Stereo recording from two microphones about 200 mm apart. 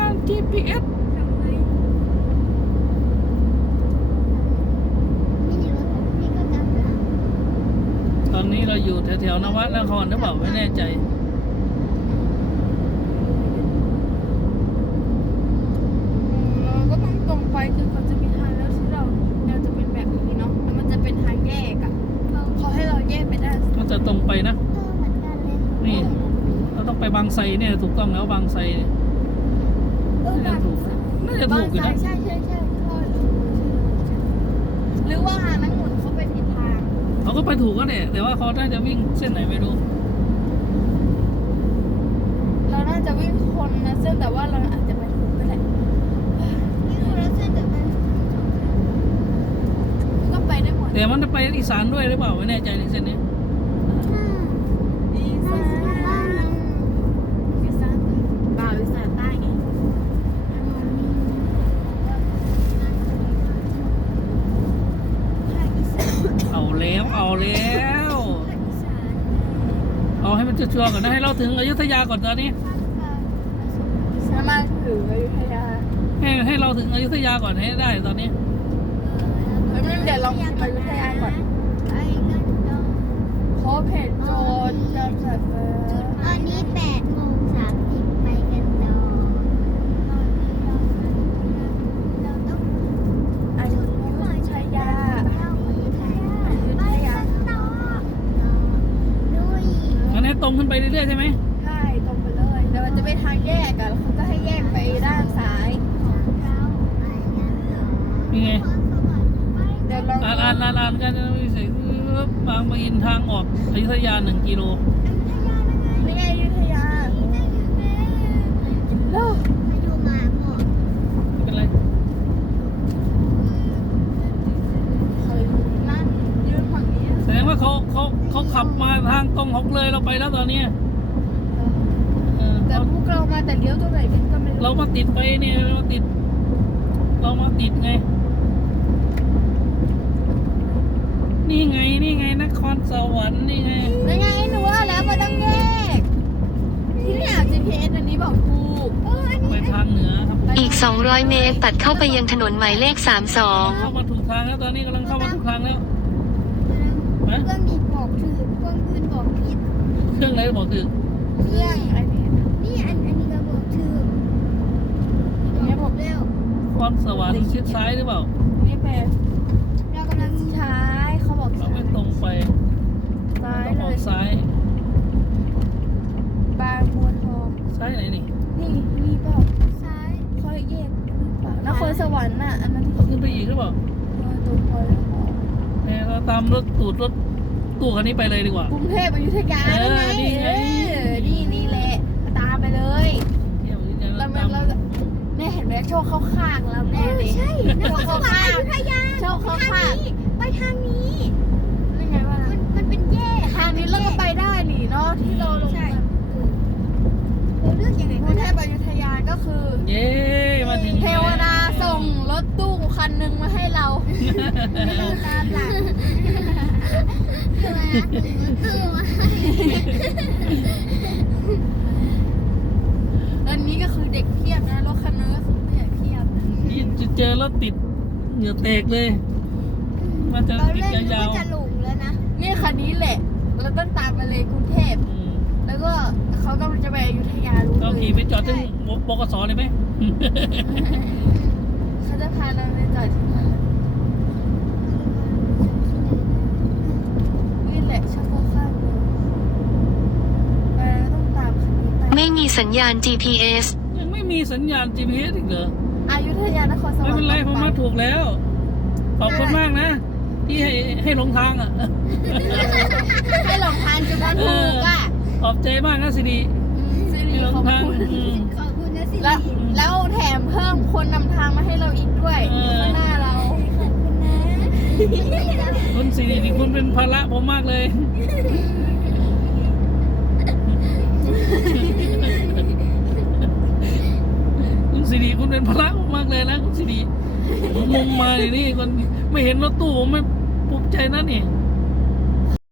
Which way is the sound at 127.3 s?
30° left (ahead or behind).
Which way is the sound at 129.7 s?
25° left (ahead or behind).